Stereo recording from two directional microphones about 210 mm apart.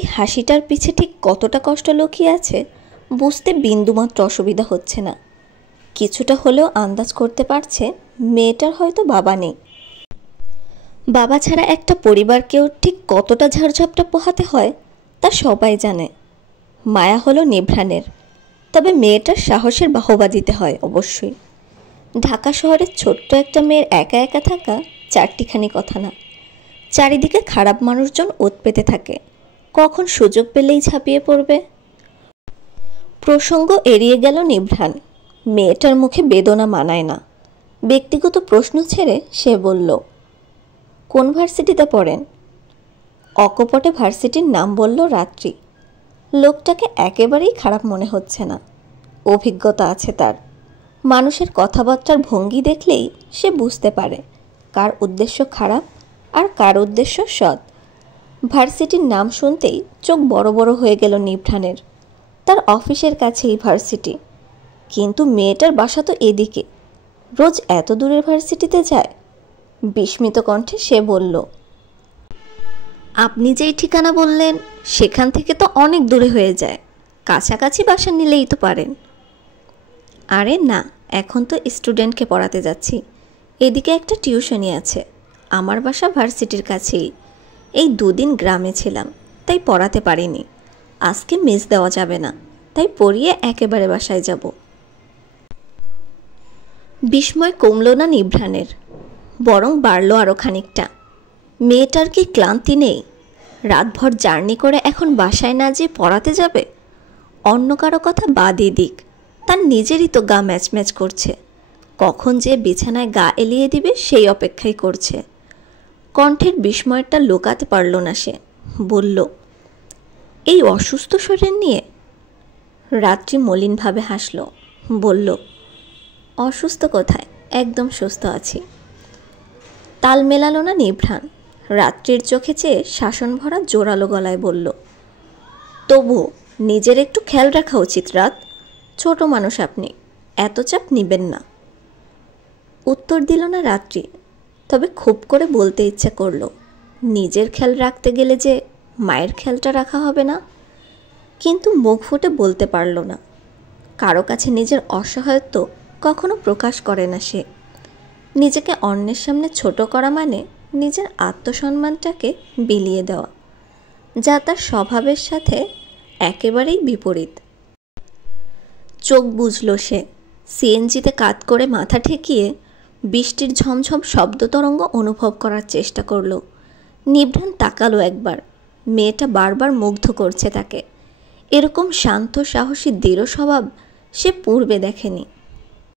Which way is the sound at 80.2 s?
35° right (ahead or behind).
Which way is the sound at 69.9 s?
20° right (ahead or behind).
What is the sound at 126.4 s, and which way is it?
A woman's voice, 25° right (ahead or behind).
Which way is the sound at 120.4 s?
35° right (ahead or behind).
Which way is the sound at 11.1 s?
35° right (ahead or behind).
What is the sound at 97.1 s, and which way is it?
A woman's voice, 30° right (ahead or behind).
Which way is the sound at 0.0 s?
30° right (ahead or behind).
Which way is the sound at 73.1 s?
40° right (ahead or behind).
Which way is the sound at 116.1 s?
30° right (ahead or behind).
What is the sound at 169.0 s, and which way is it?
A woman's voice, 25° right (ahead or behind).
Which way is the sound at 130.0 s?
25° right (ahead or behind).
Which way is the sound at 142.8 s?
25° right (ahead or behind).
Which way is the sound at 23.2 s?
30° right (ahead or behind).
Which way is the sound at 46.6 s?
25° right (ahead or behind).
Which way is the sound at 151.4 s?
25° right (ahead or behind).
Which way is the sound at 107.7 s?
35° right (ahead or behind).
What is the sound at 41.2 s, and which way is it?
A woman's voice, 20° right (ahead or behind).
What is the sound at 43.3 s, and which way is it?
A woman's voice, 30° right (ahead or behind).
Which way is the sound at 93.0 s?
25° right (ahead or behind).